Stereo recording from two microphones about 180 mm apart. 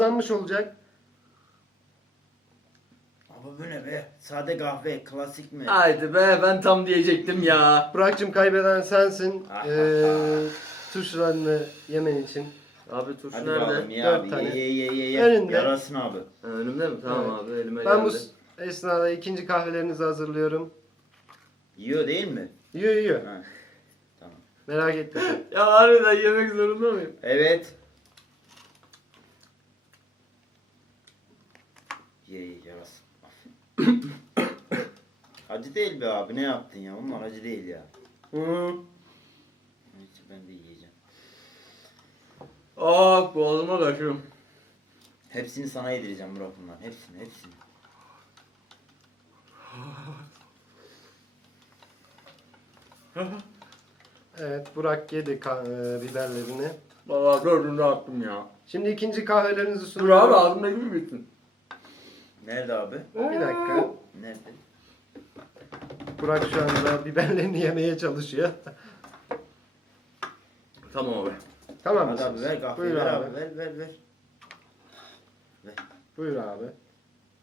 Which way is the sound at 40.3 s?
20° left (ahead or behind).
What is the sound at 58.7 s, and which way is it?
A man's voice, 5° left (ahead or behind).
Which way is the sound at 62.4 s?
15° left (ahead or behind).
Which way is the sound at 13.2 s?
15° right (ahead or behind).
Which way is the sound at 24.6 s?
5° left (ahead or behind).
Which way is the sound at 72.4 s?
20° left (ahead or behind).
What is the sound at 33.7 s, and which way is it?
Cough, 15° right (ahead or behind).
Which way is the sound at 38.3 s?
15° right (ahead or behind).